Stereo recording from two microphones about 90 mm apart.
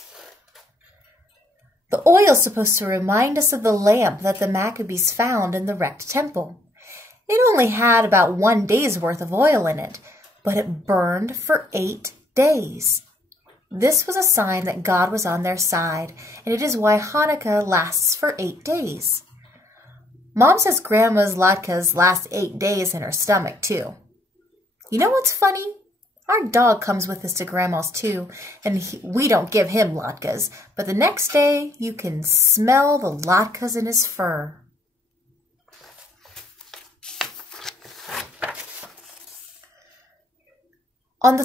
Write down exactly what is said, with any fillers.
The oil is supposed to remind us of the lamp that the Maccabees found in the wrecked temple. It only had about one day's worth of oil in it, but it burned for eight days. This was a sign that God was on their side, and it is why Hanukkah lasts for eight days. Mom says Grandma's latkes last eight days in her stomach, too. You know what's funny? Our dog comes with us to Grandma's, too, and he, we don't give him latkes, but the next day you can smell the latkes in his fur. On the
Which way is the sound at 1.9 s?
30° right (ahead or behind).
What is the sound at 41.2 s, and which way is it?
A child's voice, 35° right (ahead or behind).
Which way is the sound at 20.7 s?
30° right (ahead or behind).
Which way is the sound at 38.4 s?
15° right (ahead or behind).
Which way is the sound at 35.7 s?
Centre (ahead or behind).